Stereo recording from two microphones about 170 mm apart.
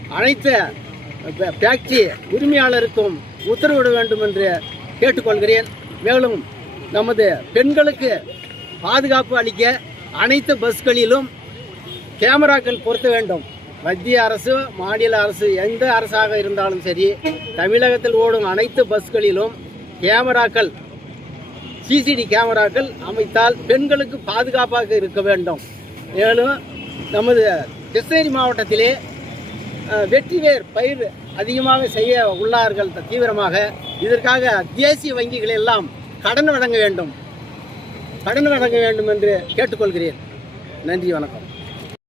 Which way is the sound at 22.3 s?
5° right (ahead or behind).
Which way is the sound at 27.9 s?
30° right (ahead or behind).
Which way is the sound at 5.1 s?
10° right (ahead or behind).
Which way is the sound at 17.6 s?
10° right (ahead or behind).